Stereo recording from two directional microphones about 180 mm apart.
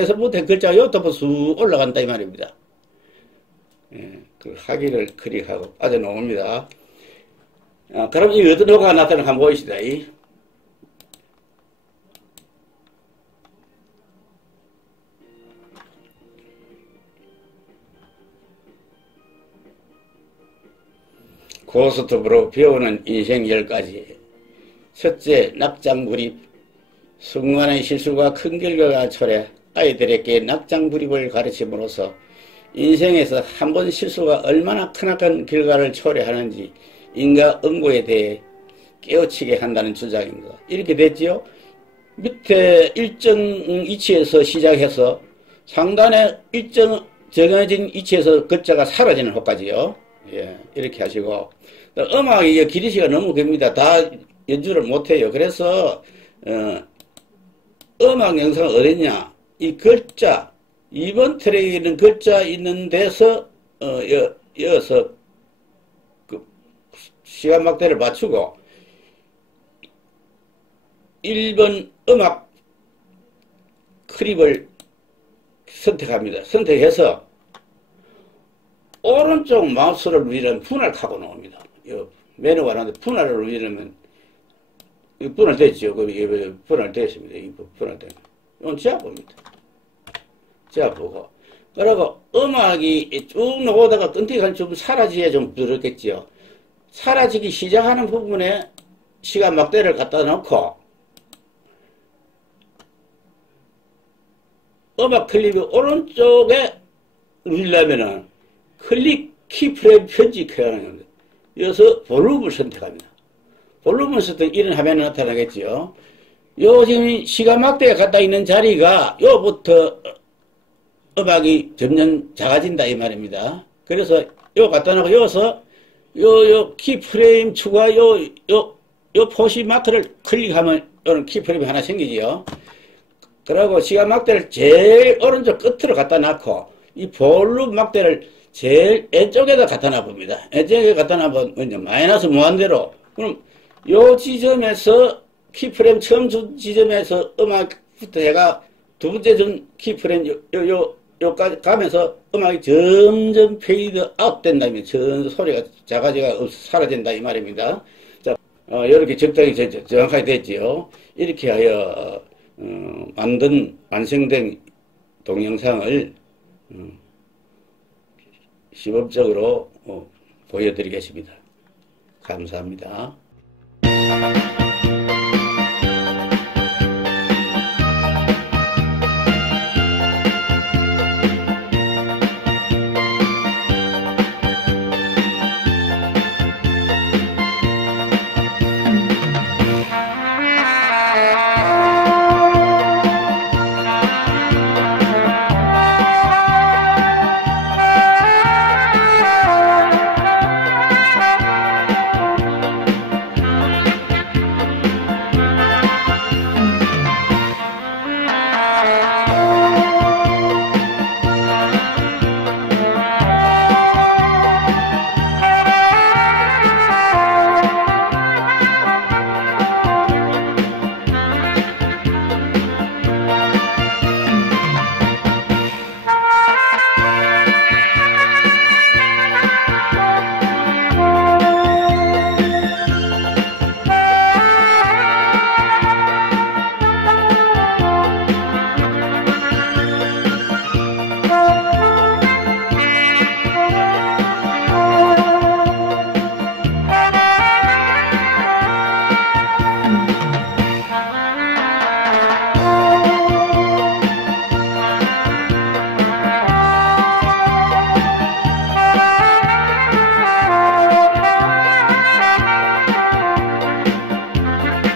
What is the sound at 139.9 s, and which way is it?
Speech, 30° left (ahead or behind).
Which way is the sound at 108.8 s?
65° right (ahead or behind).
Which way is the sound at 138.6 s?
50° right (ahead or behind).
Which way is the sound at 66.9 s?
60° right (ahead or behind).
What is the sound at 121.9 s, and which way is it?
Speech, 50° right (ahead or behind).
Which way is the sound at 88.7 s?
65° right (ahead or behind).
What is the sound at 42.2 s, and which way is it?
Speech, 60° right (ahead or behind).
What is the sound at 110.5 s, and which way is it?
Speech, 65° right (ahead or behind).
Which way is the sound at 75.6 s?
60° right (ahead or behind).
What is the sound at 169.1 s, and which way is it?
Speech, 60° right (ahead or behind).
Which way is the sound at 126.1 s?
50° right (ahead or behind).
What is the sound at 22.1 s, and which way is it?
Speech, 60° right (ahead or behind).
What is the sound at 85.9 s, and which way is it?
Speech, 65° right (ahead or behind).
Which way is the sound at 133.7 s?
60° right (ahead or behind).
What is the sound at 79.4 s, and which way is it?
Speech, 65° right (ahead or behind).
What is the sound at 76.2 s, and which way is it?
Speech, 60° right (ahead or behind).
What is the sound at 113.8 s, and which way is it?
Speech, 65° right (ahead or behind).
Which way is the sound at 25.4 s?
60° right (ahead or behind).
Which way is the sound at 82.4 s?
65° right (ahead or behind).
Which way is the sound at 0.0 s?
60° right (ahead or behind).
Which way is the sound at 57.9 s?
60° right (ahead or behind).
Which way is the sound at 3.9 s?
60° right (ahead or behind).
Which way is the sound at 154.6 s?
60° right (ahead or behind).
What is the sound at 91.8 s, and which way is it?
Speech, 60° right (ahead or behind).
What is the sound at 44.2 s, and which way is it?
Speech, 60° right (ahead or behind).